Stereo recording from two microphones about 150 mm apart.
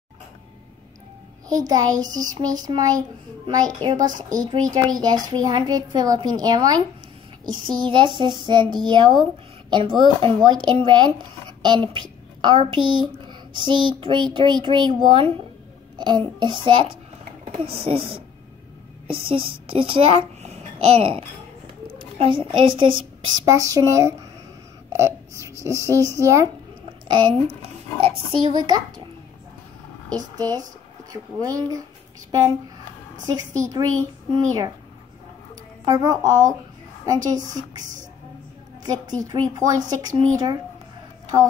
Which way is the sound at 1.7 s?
25° right (ahead or behind).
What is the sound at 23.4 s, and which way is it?
Speech, 20° right (ahead or behind).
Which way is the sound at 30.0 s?
25° right (ahead or behind).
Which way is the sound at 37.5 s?
55° right (ahead or behind).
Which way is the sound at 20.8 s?
40° right (ahead or behind).